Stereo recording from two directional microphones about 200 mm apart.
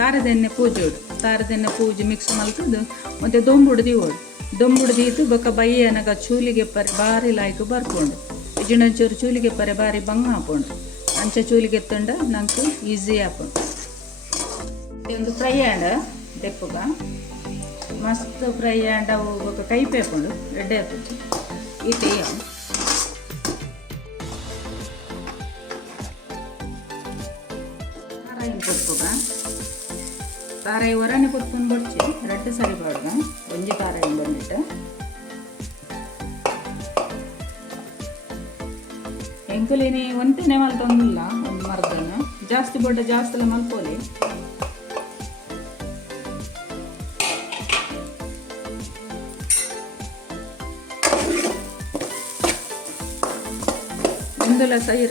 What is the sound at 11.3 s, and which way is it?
Sizzle, 45° left (ahead or behind).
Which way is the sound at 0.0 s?
45° left (ahead or behind).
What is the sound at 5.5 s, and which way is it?
Sizzle, 45° left (ahead or behind).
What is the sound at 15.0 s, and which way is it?
Speech, 35° left (ahead or behind).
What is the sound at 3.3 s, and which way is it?
Sizzle, 45° left (ahead or behind).